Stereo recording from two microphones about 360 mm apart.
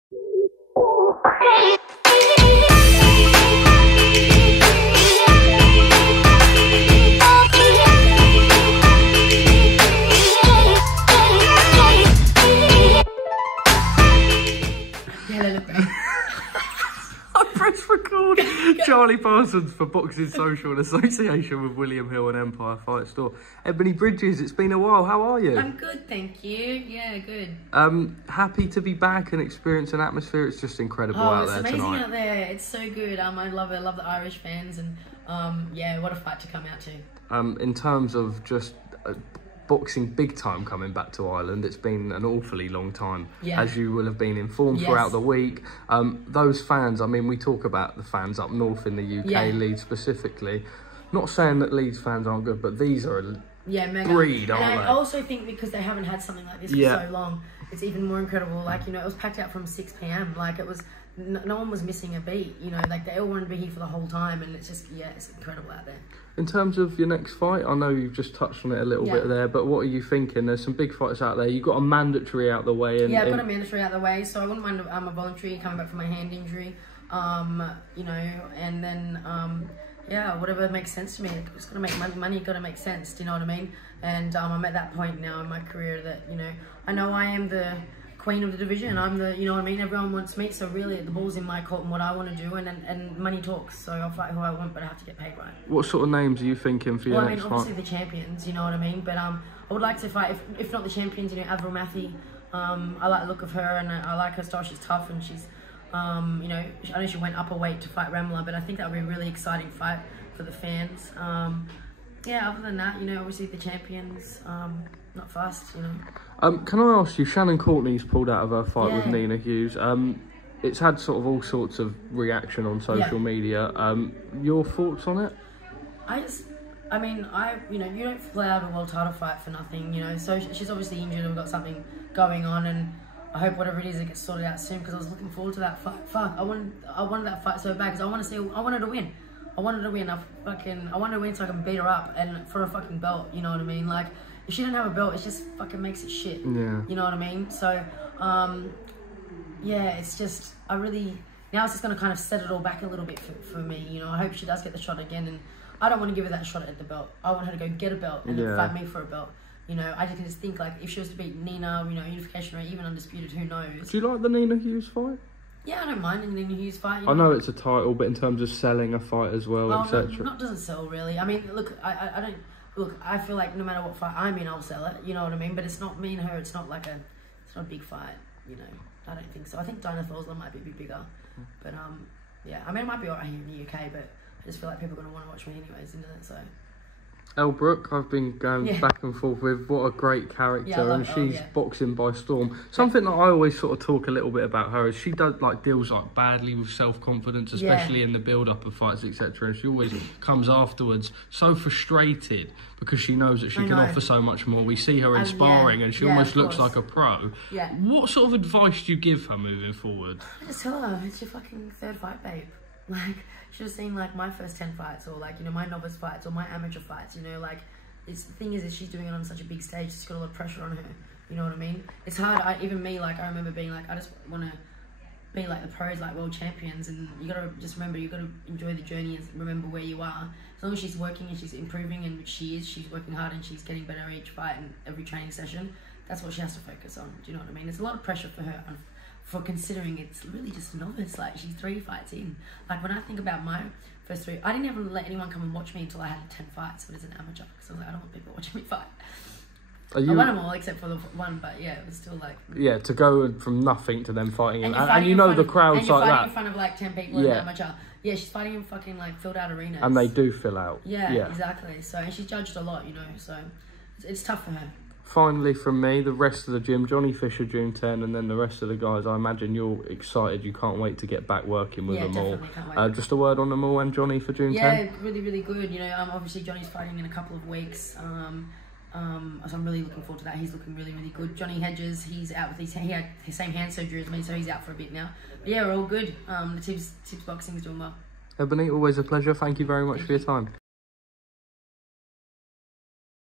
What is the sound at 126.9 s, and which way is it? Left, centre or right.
Speech, centre.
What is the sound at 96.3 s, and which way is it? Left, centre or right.
Speech, centre.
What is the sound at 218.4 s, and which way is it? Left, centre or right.
A woman's voice, centre.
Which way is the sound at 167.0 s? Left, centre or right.
Centre.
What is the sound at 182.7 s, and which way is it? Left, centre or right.
Speech, centre.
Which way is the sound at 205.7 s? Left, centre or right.
Centre.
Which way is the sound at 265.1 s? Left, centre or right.
Centre.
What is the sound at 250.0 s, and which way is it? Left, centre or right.
Speech, centre.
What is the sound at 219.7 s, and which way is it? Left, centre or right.
Speech, centre.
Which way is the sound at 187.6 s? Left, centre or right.
Centre.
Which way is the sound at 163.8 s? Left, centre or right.
Centre.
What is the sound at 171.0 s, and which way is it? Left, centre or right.
A woman's voice, centre.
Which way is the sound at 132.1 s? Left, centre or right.
Centre.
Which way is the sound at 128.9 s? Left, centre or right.
Centre.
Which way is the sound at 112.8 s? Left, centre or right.
Centre.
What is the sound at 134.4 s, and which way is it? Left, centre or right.
Speech, centre.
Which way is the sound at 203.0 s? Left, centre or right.
Centre.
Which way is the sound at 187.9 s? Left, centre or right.
Centre.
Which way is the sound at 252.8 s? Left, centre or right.
Centre.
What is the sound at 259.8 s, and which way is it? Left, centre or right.
Speech, centre.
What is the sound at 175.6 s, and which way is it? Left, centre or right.
Speech, centre.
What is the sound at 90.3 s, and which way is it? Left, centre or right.
Speech, centre.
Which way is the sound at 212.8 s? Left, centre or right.
Centre.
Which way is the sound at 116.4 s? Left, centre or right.
Centre.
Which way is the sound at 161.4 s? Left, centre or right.
Centre.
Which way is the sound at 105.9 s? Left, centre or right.
Centre.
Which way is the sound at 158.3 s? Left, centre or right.
Centre.